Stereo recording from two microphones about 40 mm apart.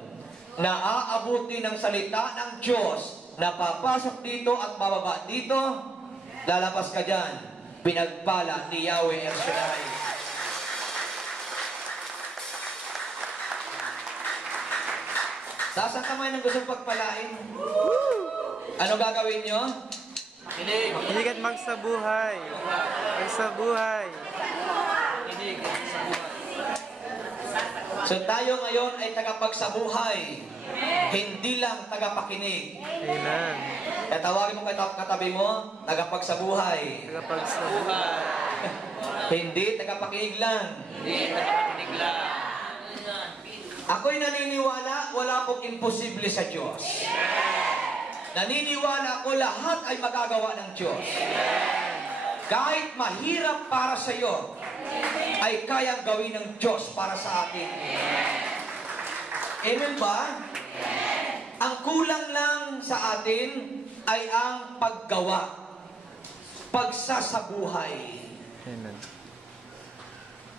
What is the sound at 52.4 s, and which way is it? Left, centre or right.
A man's voice, left.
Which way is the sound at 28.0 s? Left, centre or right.
Left.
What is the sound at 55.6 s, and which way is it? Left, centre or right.
A man's voice, left.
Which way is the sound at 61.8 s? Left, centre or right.
Left.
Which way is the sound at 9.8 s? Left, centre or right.
Centre.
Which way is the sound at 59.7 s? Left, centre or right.
Left.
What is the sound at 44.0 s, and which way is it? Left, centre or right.
Speech, left.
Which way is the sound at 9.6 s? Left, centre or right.
Centre.